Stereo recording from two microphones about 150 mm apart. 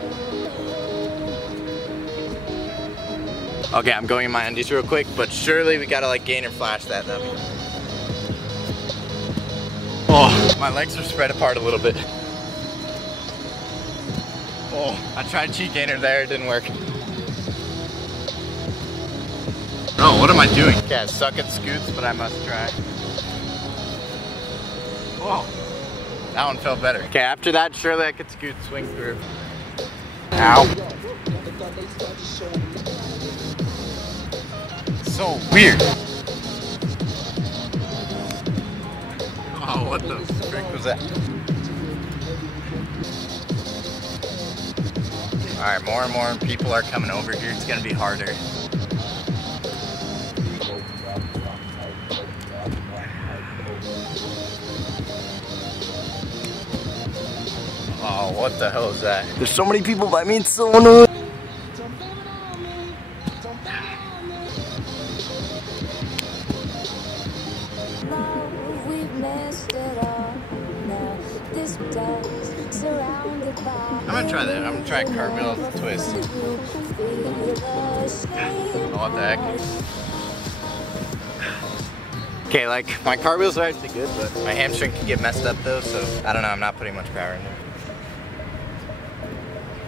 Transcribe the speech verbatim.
Okay, I'm going in my undies real quick, but surely we gotta like gain or flash that. That'd be... Oh, my legs are spread apart a little bit. Oh, I tried cheat gainer there, it didn't work. Oh, what am I doing? Okay, I suck at scoots, but I must try. Oh, that one felt better. Okay, after that, surely I could scoot swing through. Ow. So weird. Oh, what the frick was that? Alright, more and more people are coming over here. It's gonna be harder. Oh, what the hell is that? There's so many people by me, it's so annoying. I'm gonna try that. I'm gonna try cartwheel twist. Oh, what the heck? Okay, like my cartwheels are actually good, but my hamstring can get messed up though, so I don't know. I'm not putting much power in there.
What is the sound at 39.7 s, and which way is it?
Speech, 5° left (ahead or behind).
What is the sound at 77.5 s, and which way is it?
Speech, 30° left (ahead or behind).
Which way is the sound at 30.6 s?
25° right (ahead or behind).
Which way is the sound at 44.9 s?
25° right (ahead or behind).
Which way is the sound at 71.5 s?
30° left (ahead or behind).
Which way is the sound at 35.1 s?
Centre (ahead or behind).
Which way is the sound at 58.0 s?
5° left (ahead or behind).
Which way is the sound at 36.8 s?
25° right (ahead or behind).